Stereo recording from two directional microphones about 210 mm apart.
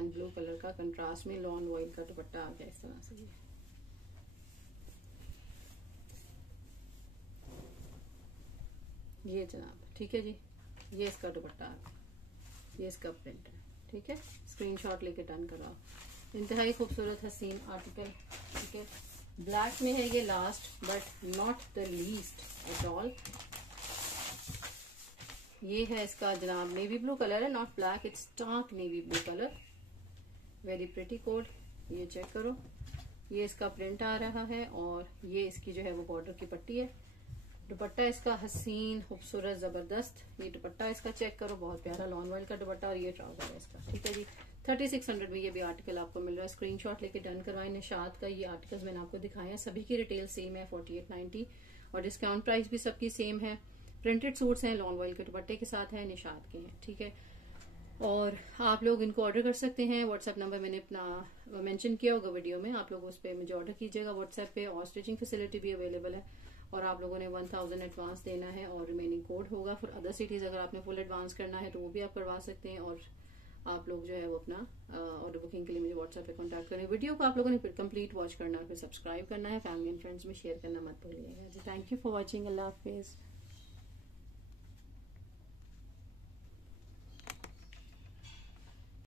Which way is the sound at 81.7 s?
30° right (ahead or behind).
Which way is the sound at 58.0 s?
35° right (ahead or behind).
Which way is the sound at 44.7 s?
40° right (ahead or behind).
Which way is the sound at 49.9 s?
45° right (ahead or behind).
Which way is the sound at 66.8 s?
40° right (ahead or behind).